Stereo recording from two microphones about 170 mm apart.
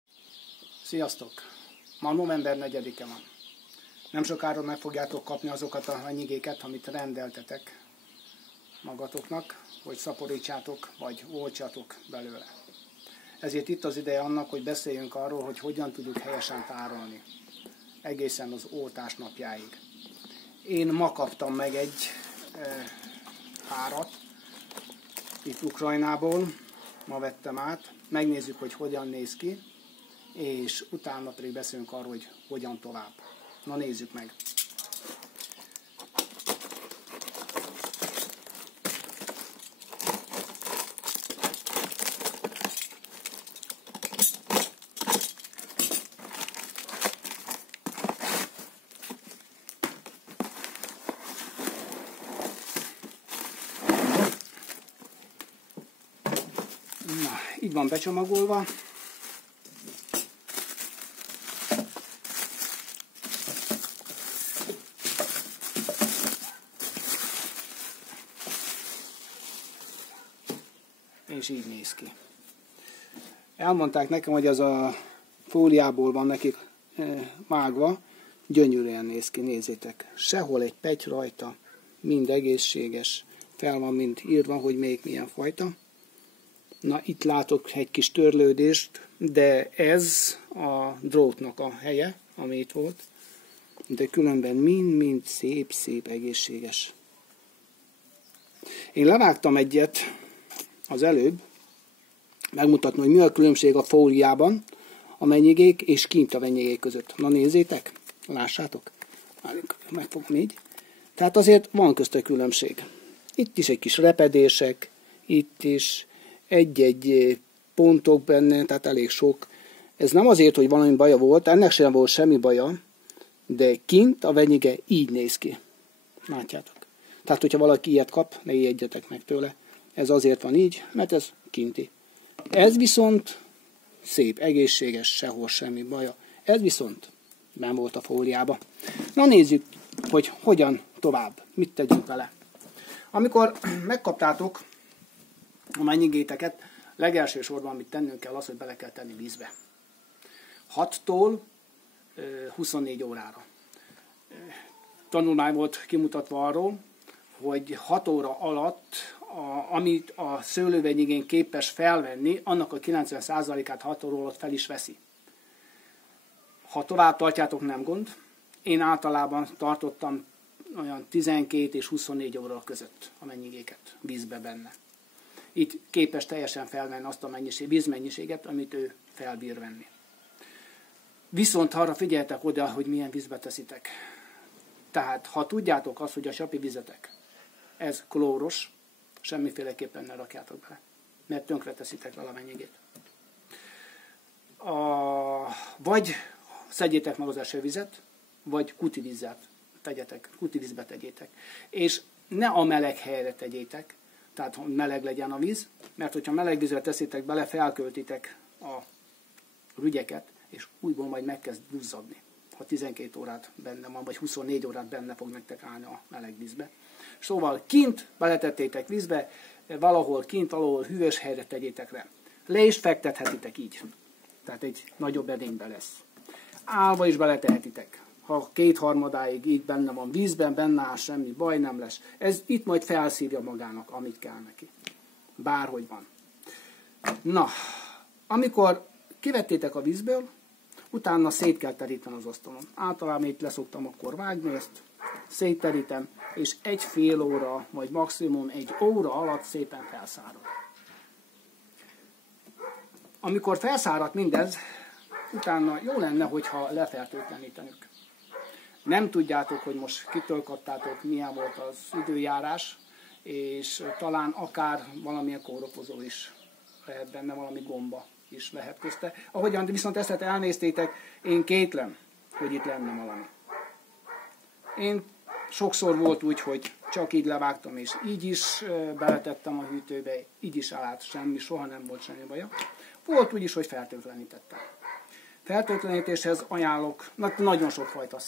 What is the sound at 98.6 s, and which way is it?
Speech, 45° left (ahead or behind).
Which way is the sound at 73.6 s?
30° left (ahead or behind).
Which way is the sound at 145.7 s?
10° left (ahead or behind).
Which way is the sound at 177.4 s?
10° left (ahead or behind).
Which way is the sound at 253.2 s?
10° left (ahead or behind).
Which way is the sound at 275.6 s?
5° left (ahead or behind).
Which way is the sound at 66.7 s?
20° left (ahead or behind).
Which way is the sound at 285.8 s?
10° left (ahead or behind).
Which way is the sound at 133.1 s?
35° left (ahead or behind).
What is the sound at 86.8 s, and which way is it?
Speech, 45° left (ahead or behind).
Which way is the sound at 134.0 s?
50° left (ahead or behind).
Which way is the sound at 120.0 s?
40° left (ahead or behind).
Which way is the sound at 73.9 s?
40° left (ahead or behind).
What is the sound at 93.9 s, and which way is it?
Speech, 50° left (ahead or behind).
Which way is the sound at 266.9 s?
5° left (ahead or behind).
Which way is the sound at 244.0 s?
15° left (ahead or behind).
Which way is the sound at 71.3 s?
20° left (ahead or behind).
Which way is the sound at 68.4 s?
Centre (ahead or behind).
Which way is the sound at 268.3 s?
5° left (ahead or behind).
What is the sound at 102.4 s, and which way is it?
Speech, 40° left (ahead or behind).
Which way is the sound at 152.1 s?
5° left (ahead or behind).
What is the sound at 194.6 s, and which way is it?
Speech, 10° left (ahead or behind).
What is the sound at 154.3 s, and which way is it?
Speech, 5° left (ahead or behind).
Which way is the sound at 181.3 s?
10° left (ahead or behind).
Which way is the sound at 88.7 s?
55° left (ahead or behind).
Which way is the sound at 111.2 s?
45° left (ahead or behind).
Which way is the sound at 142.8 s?
15° left (ahead or behind).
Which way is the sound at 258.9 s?
10° left (ahead or behind).